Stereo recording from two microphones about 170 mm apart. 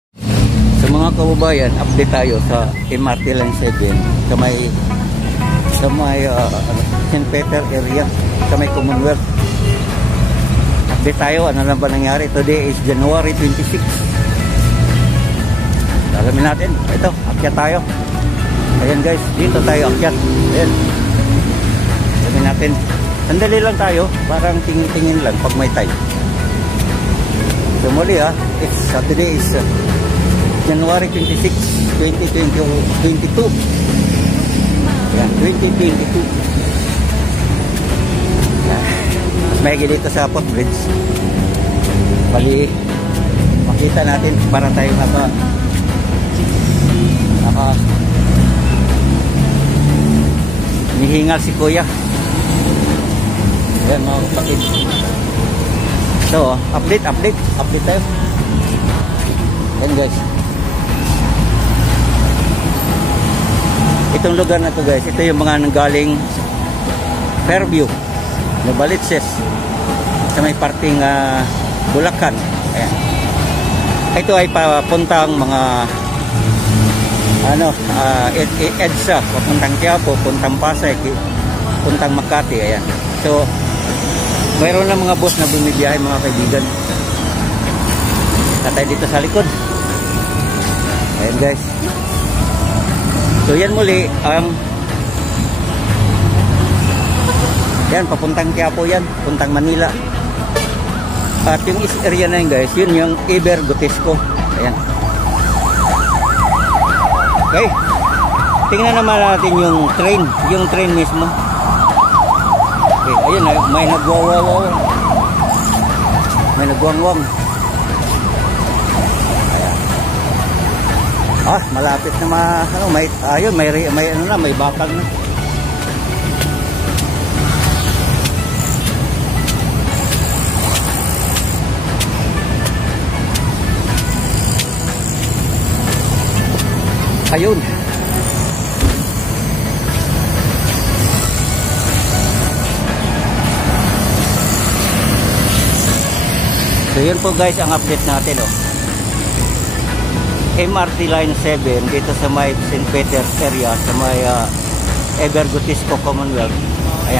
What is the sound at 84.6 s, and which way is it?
Speech, 5° right (ahead or behind).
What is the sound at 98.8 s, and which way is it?
Speech, 20° right (ahead or behind).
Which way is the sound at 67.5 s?
5° right (ahead or behind).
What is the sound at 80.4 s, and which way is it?
Speech, 10° right (ahead or behind).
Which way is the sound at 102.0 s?
5° right (ahead or behind).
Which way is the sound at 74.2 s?
5° right (ahead or behind).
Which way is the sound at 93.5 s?
5° right (ahead or behind).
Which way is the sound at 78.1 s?
5° right (ahead or behind).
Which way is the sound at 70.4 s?
5° right (ahead or behind).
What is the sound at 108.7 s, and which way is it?
Speech, 5° right (ahead or behind).